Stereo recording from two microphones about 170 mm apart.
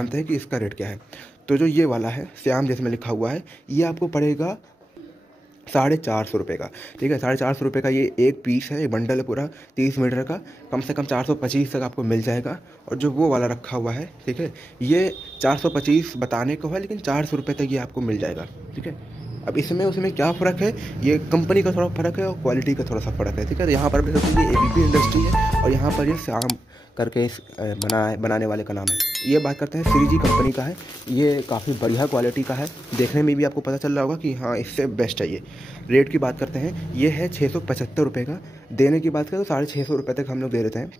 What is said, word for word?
जानते हैं कि इसका रेट क्या है। तो जो ये वाला है श्याम जिसमें लिखा हुआ है, ये आपको पड़ेगा साढ़े चार सौ रुपये का, ठीक है। साढ़े चार सौ रुपये का ये एक पीस है, ये बंडल है पूरा तीस मीटर का, कम से कम चार सौ पच्चीस तक आपको मिल जाएगा। और जो वो वाला रखा हुआ है, ठीक है, ये चार सौ पच्चीस बताने को है, लेकिन चार सौ रुपये तक ये आपको मिल जाएगा, ठीक है। अब इसमें उसमें क्या फ़र्क है, ये कंपनी का थोड़ा फ़र्क है और क्वालिटी का थोड़ा सा फ़र्क है, ठीक है। तो यहाँ पर भी ये ए बी पी इंडस्ट्री है और यहाँ पर ये श्याम करके बना बनाने वाले का नाम है। ये बात करते हैं श्री जी कंपनी का है, ये काफ़ी बढ़िया क्वालिटी का है, देखने में भी आपको पता चल रहा होगा कि हाँ इससे बेस्ट है ये। रेट की बात करते हैं, ये है छः सौ पचहत्तर रुपये का, देने की बात करें तो साढ़े छः सौ रुपये तक हम लोग दे देते हैं।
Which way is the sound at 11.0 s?
5° left (ahead or behind).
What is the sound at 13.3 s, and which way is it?
Speech, 5° right (ahead or behind).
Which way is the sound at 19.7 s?
25° left (ahead or behind).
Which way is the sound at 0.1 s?
15° left (ahead or behind).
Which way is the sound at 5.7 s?
10° left (ahead or behind).